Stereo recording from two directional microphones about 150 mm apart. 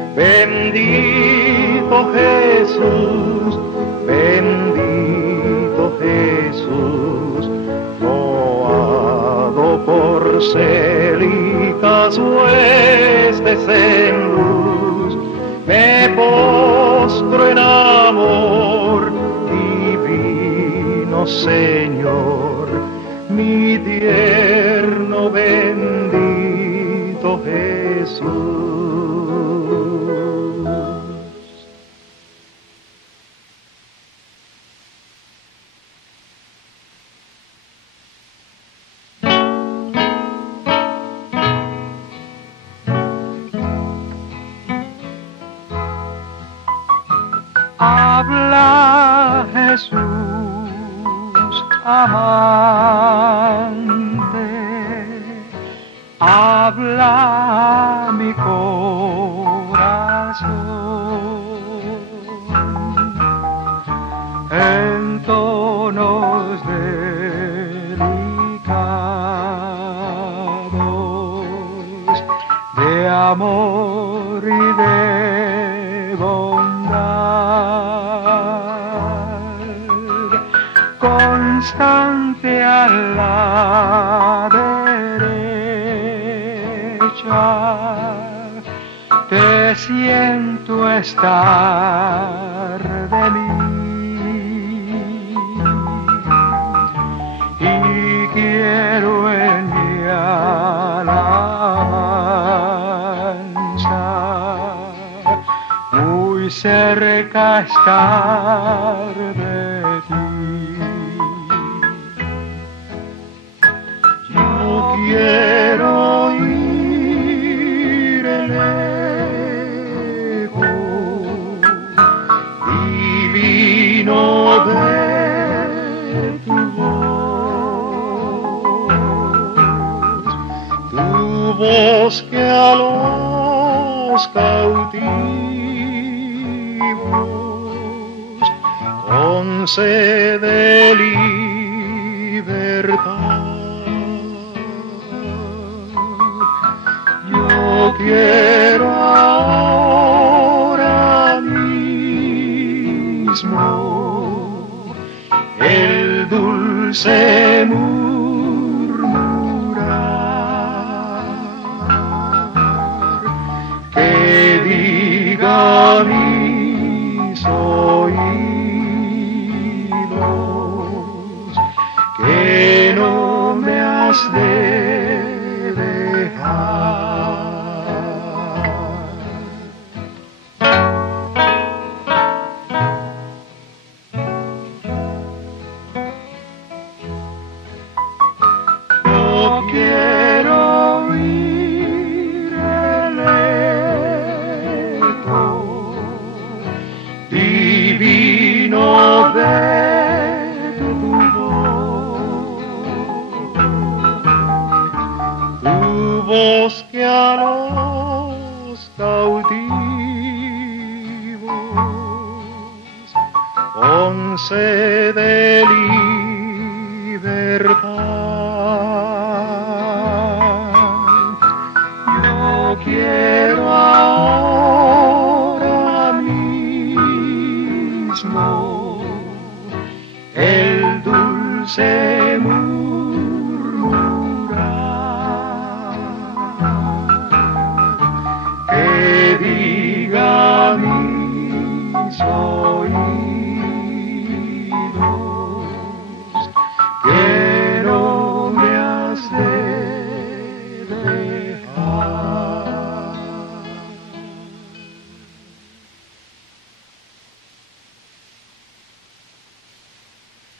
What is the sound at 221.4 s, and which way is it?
Music, 25° right (ahead or behind).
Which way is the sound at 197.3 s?
25° right (ahead or behind).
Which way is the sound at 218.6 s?
30° right (ahead or behind).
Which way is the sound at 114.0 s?
45° right (ahead or behind).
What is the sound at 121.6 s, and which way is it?
Music, 35° right (ahead or behind).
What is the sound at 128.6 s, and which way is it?
Music, 45° right (ahead or behind).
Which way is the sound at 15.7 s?
35° right (ahead or behind).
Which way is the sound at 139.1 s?
35° right (ahead or behind).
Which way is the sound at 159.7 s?
30° right (ahead or behind).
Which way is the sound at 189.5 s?
35° right (ahead or behind).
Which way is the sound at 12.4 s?
40° right (ahead or behind).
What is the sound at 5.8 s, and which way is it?
Music, 30° right (ahead or behind).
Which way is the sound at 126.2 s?
40° right (ahead or behind).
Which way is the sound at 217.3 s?
35° right (ahead or behind).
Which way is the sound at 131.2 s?
35° right (ahead or behind).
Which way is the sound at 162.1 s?
35° right (ahead or behind).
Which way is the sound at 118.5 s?
35° right (ahead or behind).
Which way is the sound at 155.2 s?
45° right (ahead or behind).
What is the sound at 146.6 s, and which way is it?
Music, 30° right (ahead or behind).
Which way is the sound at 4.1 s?
30° right (ahead or behind).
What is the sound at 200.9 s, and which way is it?
Music, 50° right (ahead or behind).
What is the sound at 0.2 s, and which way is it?
Music, 35° right (ahead or behind).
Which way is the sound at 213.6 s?
30° right (ahead or behind).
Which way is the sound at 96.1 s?
30° right (ahead or behind).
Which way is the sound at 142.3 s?
30° right (ahead or behind).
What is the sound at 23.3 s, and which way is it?
Music, 25° right (ahead or behind).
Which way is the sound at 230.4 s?
30° right (ahead or behind).